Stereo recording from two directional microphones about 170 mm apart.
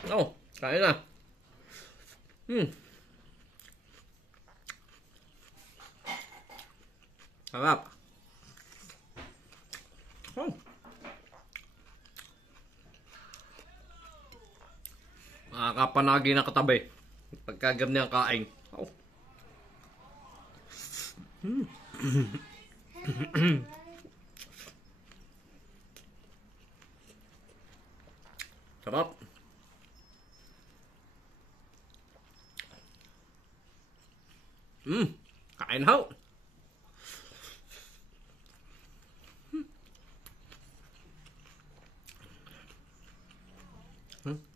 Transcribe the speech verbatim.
Oh, kain na. Hmm. Sarap. Oh. Nakakapanagi na katabi. Pagka ganyan kain. Oh. Hmm. Sarap. Hmm. Kain ho. Hmm. Hmm.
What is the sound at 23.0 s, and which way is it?
Speech, 10° left (ahead or behind).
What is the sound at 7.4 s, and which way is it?
Speech, 10° left (ahead or behind).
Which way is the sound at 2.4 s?
10° left (ahead or behind).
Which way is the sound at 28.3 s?
10° right (ahead or behind).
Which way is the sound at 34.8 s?
Centre (ahead or behind).